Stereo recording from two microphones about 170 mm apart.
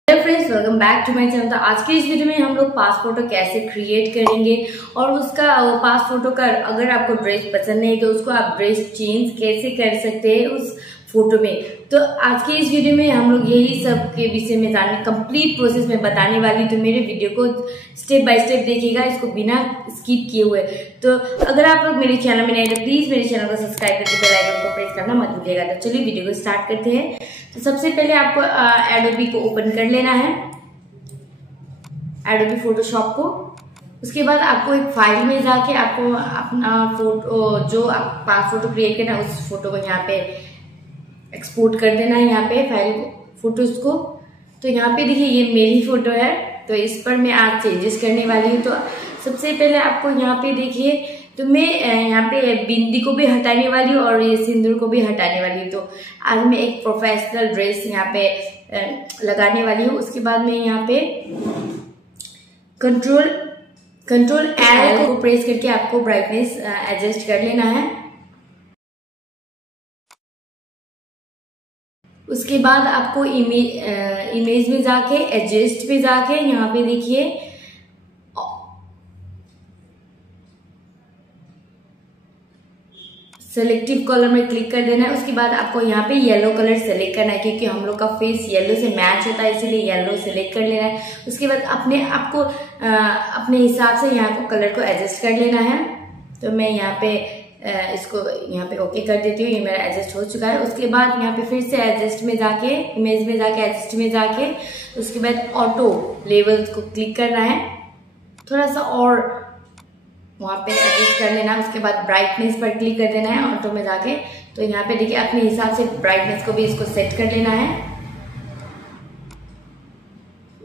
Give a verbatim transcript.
Hello friends, welcome back to my channel. तो आज के इस वीडियो में हम लोग पास फोटो कैसे क्रिएट करेंगे और उसका पास फोटो का अगर आपको ड्रेस पसंद नहीं तो उसको आप ड्रेस चेंज कैसे कर सकते हैं उस फोटो में। तो आज के इस वीडियो में हम लोग यही सब के विषय में जानने कंप्लीट प्रोसेस में बताने वाली। तो मेरे वीडियो को स्टेप बाय स्टेप देखिएगा, इसको बिना स्किप किए हुए। तो अगर आप लोग मेरे चैनल में नए तो प्लीज मेरे चैनल को सब्सक्राइब करके बेल आइकन को प्रेस करना मत भूलिएगा। तो चलिए वीडियो को स्टार्ट करते हैं। तो सबसे पहले आपको एडोबी को ओपन कर लेना है, एडोबी फोटोशॉप को। उसके बाद आपको एक फाइल में जाके आपको अपना फोटो जो आप पास फोटो क्रिएट करना है उस फोटो को यहाँ पे एक्सपोर्ट कर देना है, यहाँ पे फाइल फोटोज को। तो यहाँ पे देखिए ये मेरी फोटो है, तो इस पर मैं आज चेंजेस करने वाली हूँ। तो सबसे पहले आपको यहाँ पे देखिए, तो मैं यहाँ पे बिंदी को भी हटाने वाली हूँ और ये सिंदूर को भी हटाने वाली हूँ। तो आज मैं एक प्रोफेशनल ड्रेस यहाँ पे लगाने वाली हूँ। उसके बाद मैं यहाँ पे कंट्रोल कंट्रोल एल को प्रेस करके आपको ब्राइटनेस एडजस्ट कर लेना है। उसके बाद आपको इमेज इमेज में जाके एडजस्ट पे जाके यहाँ पे देखिए सेलेक्टिव कलर में क्लिक कर देना है। उसके बाद आपको यहाँ पे येलो कलर सेलेक्ट करना है, क्योंकि हम लोग का फेस येलो से मैच होता है, इसीलिए येलो सेलेक्ट कर लेना है। उसके बाद अपने आपको अपने हिसाब से यहाँ को कलर को एडजस्ट कर लेना है। तो मैं यहाँ पे इसको यहाँ पे ओके कर देती हूँ, ये मेरा एडजस्ट हो चुका है। उसके बाद यहाँ पे फिर से एडजस्ट में जाके इमेज में जाके एडजस्ट में जाके उसके बाद ऑटो लेवल्स को क्लिक करना है, थोड़ा सा और वहाँ पे एडजस्ट कर लेना। उसके बाद ब्राइटनेस पर क्लिक कर देना है ऑटो में जाके। तो यहाँ पे देखिए अपने हिसाब से ब्राइटनेस को भी इसको सेट कर लेना है।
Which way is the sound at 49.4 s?
10° right (ahead or behind).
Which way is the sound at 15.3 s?
10° right (ahead or behind).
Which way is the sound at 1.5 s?
10° right (ahead or behind).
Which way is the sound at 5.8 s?
10° right (ahead or behind).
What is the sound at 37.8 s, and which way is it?
A woman's voice, 15° right (ahead or behind).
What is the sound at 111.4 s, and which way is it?
A woman's voice, 10° right (ahead or behind).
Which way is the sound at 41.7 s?
10° right (ahead or behind).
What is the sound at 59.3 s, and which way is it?
A woman's voice, 15° right (ahead or behind).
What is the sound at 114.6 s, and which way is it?
A woman's voice, 15° right (ahead or behind).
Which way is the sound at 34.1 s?
15° right (ahead or behind).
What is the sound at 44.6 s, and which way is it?
A woman's voice, 10° right (ahead or behind).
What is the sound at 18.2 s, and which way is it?
A woman's voice, 10° right (ahead or behind).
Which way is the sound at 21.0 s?
10° right (ahead or behind).